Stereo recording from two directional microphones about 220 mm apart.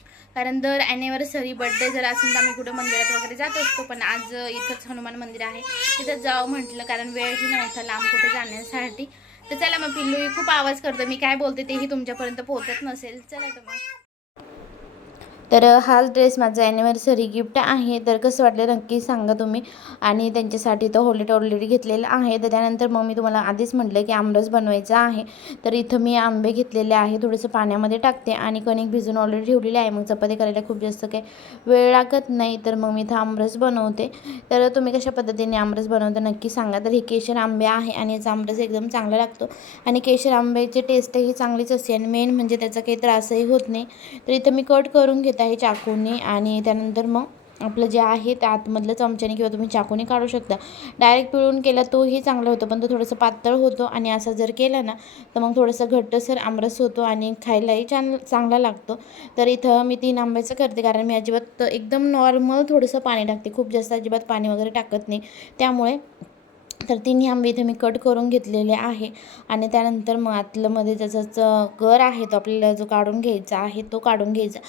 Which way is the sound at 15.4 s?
30° left (ahead or behind).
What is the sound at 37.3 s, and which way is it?
A woman's voice, 30° left (ahead or behind).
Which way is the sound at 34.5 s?
25° left (ahead or behind).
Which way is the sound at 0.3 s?
5° right (ahead or behind).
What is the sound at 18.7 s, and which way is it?
A woman's voice, 30° left (ahead or behind).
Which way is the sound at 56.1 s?
30° left (ahead or behind).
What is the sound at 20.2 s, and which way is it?
A woman's voice, 30° left (ahead or behind).